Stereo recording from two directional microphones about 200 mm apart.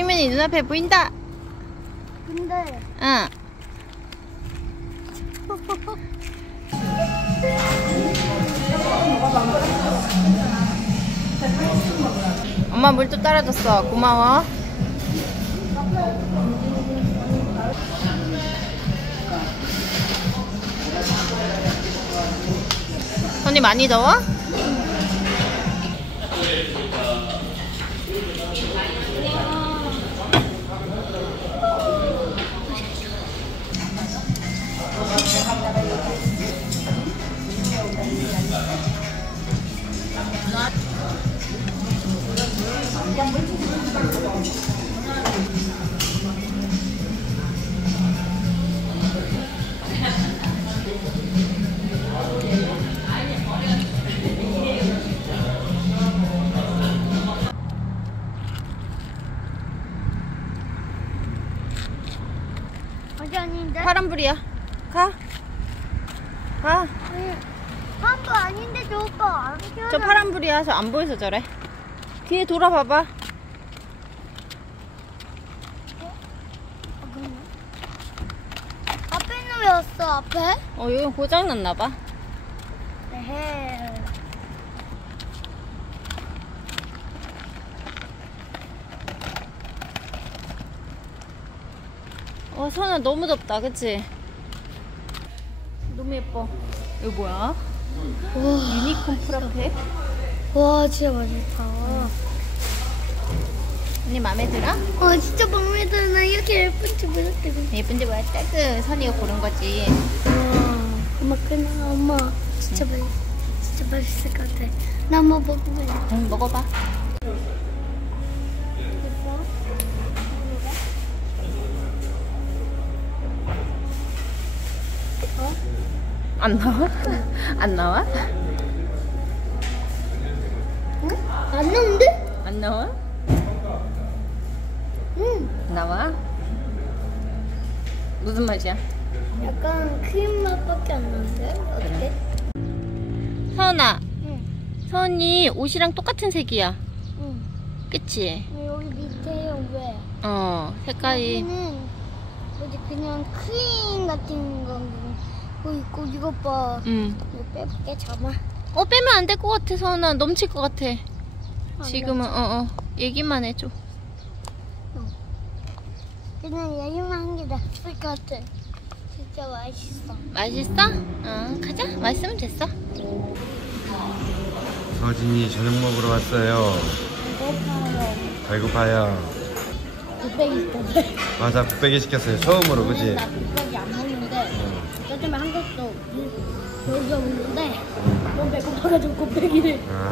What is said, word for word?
혜민이 눈앞에 보인다. 근데 응. 엄마 물도 따라줬어. 고마워. 손이 많이 더워? 어디 아닌데? 파란불이야. 가. 가. 응. 파란불 아닌데 저거 안 켜져. 저 파란불이야. 저 안 보여서 저래. 뒤에 돌아봐봐. 어? 아, 그러네. 앞에는 왜 왔어? 앞에? 어, 여기 고장났나봐. 에헤. 어, 선아 너무 덥다, 그치? 너무 예뻐. 이거 뭐야? 와, 유니콘 프라페? 와, 진짜 맛있다. 언니 맘에 들어? 어, 진짜 맘에 들어. 나 이렇게 예쁜지 몰랐거든. 예쁜지 몰랐다고. 선이가 고른 거지. 와, 엄마 끊어. 엄마 진짜 응. 맛있, 진짜 맛있을 것 같아. 나 한번 먹어볼래. 응, 먹어봐. 안 나와? 안 나와? 응? 안 나오는데? 안 나와? 응. 나와? 무슨 맛이야? 약간 크림 맛밖에 안 나는데? 어때? 그래. 서은아. 응. 서은이 옷이랑 똑같은 색이야. 응. 그치? 여기 밑에 왜? 어, 색깔이. 여기는 여기 그냥 크림 같은 거. 어, 이거, 이거 봐. 응. 이거 빼볼게, 잠깐만. 어, 빼면 안 될 것 같아, 서은아. 넘칠 것 같아. 지금은, 어, 어. 얘기만 해줘. 어. 그냥 얘기만 한 게 낫을 것 같아. 진짜 맛있어. 맛있어? 어, 가자. 맛있으면 됐어. 서진이 저녁 먹으러 왔어요. 배고파요. 배고파요. 곱빼기 시켰어요. 맞아, 곱빼기 시켰어요. 처음으로, 그치? 나 곱빼기 안 먹는데. 요즘에 한국도 여기가 오는데 너무 배고파가지고 곱빼기를 아.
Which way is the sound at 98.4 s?
25° left (ahead or behind).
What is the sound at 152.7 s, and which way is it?
Speech, 25° left (ahead or behind).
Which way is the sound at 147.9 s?
10° left (ahead or behind).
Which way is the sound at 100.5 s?
25° left (ahead or behind).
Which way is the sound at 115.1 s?
55° left (ahead or behind).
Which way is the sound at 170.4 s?
5° left (ahead or behind).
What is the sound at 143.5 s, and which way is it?
Music, 10° left (ahead or behind).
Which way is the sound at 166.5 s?
Centre (ahead or behind).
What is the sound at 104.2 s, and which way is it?
Speech, centre (ahead or behind).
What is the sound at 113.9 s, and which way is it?
Speech, 60° left (ahead or behind).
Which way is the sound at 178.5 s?
Centre (ahead or behind).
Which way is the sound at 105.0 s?
35° left (ahead or behind).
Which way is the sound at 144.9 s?
10° left (ahead or behind).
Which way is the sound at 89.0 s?
5° left (ahead or behind).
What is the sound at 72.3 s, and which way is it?
Speech, 10° left (ahead or behind).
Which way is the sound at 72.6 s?
10° right (ahead or behind).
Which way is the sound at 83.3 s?
Centre (ahead or behind).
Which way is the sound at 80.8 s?
15° right (ahead or behind).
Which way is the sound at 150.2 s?
10° left (ahead or behind).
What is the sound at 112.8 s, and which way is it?
Speech, 40° left (ahead or behind).